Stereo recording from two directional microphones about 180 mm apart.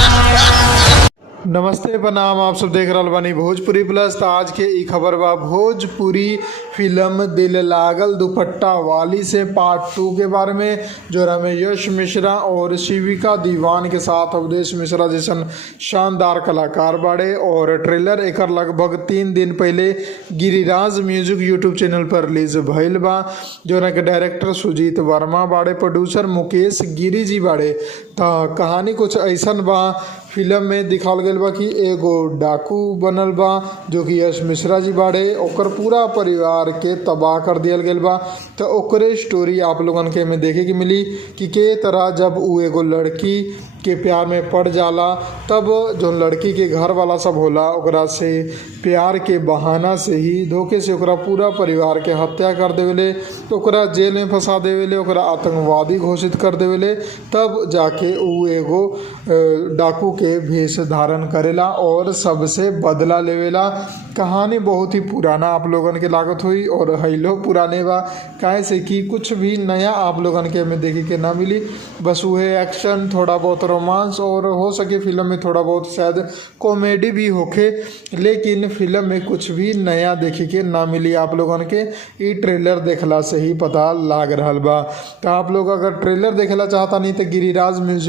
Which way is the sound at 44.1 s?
35° right (ahead or behind).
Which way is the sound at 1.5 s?
40° right (ahead or behind).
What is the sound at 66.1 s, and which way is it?
A man's voice, 35° right (ahead or behind).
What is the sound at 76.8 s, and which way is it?
A man's voice, 40° right (ahead or behind).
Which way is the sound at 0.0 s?
Centre (ahead or behind).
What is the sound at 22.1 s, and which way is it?
A man's voice, 45° right (ahead or behind).